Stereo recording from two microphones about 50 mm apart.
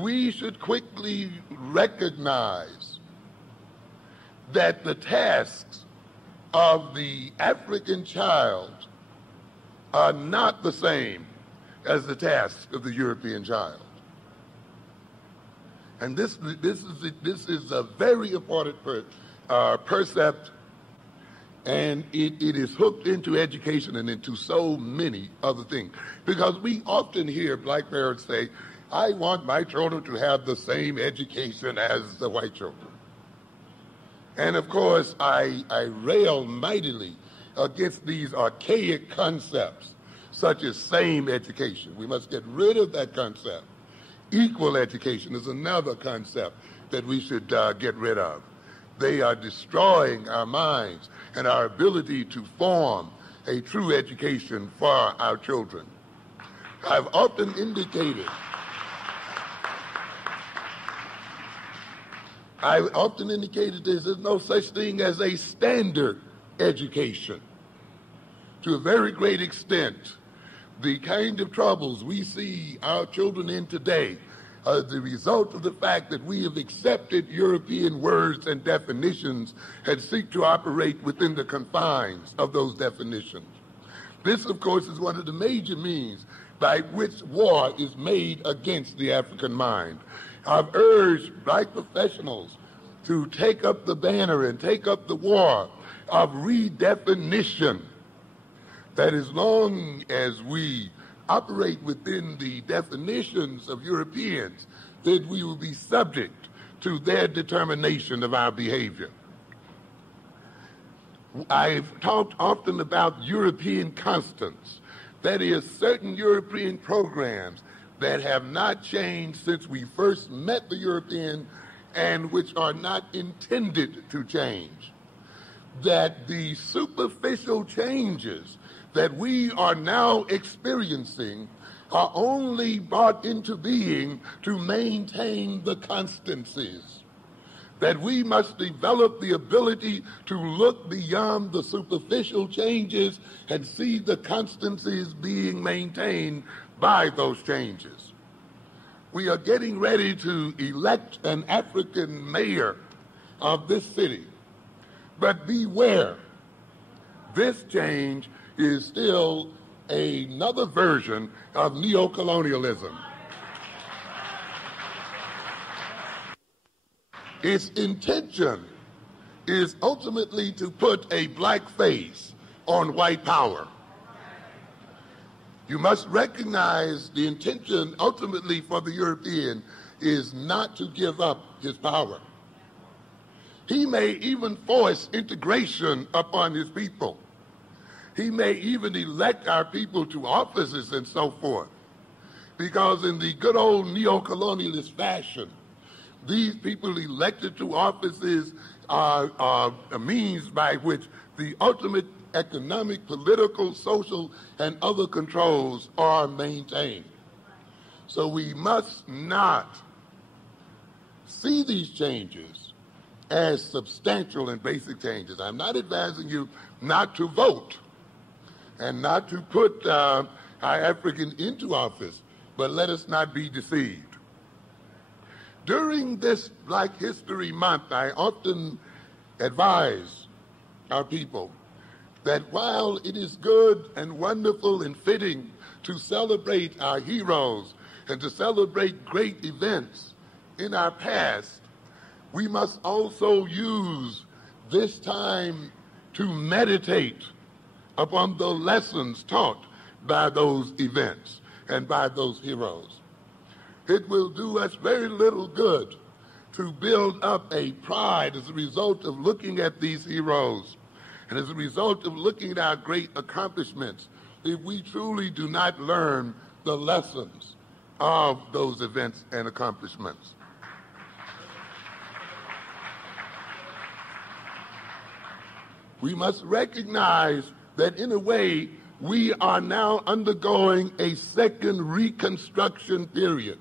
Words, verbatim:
We should quickly recognize that the tasks of the African child are not the same as the tasks of the European child. And this, this, is, this is a very important per, uh, percept, and it, it is hooked into education and into so many other things. Because we often hear black parents say, I want my children to have the same education as the white children. And of course, I, I rail mightily against these archaic concepts, such as same education. We must get rid of that concept. Equal education is another concept that we should uh, get rid of. They are destroying our minds and our ability to form a true education for our children. I've often indicated I've often indicated this, there's no such thing as a standard education. To a very great extent, the kind of troubles we see our children in today are the result of the fact that we have accepted European words and definitions and seek to operate within the confines of those definitions. This, of course, is one of the major means by which war is made against the African mind. I've urged black professionals to take up the banner and take up the war of redefinition, that as long as we operate within the definitions of Europeans, that we will be subject to their determination of our behavior. I've talked often about European constants, that is, certain European programs that have not changed since we first met the European and which are not intended to change. That the superficial changes that we are now experiencing are only brought into being to maintain the constancies. That we must develop the ability to look beyond the superficial changes and see the constancies being maintained by those changes. We are getting ready to elect an African mayor of this city, but beware, this change is still another version of neocolonialism. Its intention is ultimately to put a black face on white power. You must recognize the intention ultimately for the European is not to give up his power. He may even force integration upon his people. He may even elect our people to offices and so forth. Because in the good old neo-colonialist fashion, these people elected to offices are, are a means by which the ultimate economic, political, social, and other controls are maintained. So we must not see these changes as substantial and basic changes. I'm not advising you not to vote and not to put uh, our African into office, but let us not be deceived. During this Black History Month, I often advise our people that while it is good and wonderful and fitting to celebrate our heroes and to celebrate great events in our past, we must also use this time to meditate upon the lessons taught by those events and by those heroes. It will do us very little good to build up a pride as a result of looking at these heroes and as a result of looking at our great accomplishments if we truly do not learn the lessons of those events and accomplishments. We must recognize that in a way we are now undergoing a second Reconstruction period.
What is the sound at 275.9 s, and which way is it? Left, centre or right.
A man's voice, right.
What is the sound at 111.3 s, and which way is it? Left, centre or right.
A man's voice, right.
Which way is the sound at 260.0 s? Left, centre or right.
Right.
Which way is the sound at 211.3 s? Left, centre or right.
Right.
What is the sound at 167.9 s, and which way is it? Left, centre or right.
A man's voice, right.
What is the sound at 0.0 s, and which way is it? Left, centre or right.
A man's voice, right.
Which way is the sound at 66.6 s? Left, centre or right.
Right.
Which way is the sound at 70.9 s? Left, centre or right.
Right.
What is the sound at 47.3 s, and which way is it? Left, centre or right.
A man's voice, right.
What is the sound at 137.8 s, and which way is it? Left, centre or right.
A man's voice, right.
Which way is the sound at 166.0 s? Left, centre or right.
Right.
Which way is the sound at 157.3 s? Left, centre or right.
Right.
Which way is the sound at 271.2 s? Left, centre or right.
Right.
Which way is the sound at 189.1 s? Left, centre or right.
Right.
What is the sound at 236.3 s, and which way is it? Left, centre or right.
A man's voice, right.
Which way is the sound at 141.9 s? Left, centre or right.
Right.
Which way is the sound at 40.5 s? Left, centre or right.
Right.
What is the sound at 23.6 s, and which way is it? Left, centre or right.
A man's voice, right.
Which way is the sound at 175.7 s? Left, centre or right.
Centre.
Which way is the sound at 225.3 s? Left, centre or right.
Right.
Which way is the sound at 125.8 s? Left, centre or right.
Right.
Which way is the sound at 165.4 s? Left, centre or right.
Right.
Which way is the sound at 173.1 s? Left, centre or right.
Centre.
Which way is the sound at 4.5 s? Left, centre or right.
Right.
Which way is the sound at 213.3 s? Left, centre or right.
Right.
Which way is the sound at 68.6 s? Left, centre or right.
Right.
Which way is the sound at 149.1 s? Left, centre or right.
Right.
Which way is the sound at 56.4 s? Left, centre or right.
Right.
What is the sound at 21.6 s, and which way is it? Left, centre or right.
A man's voice, right.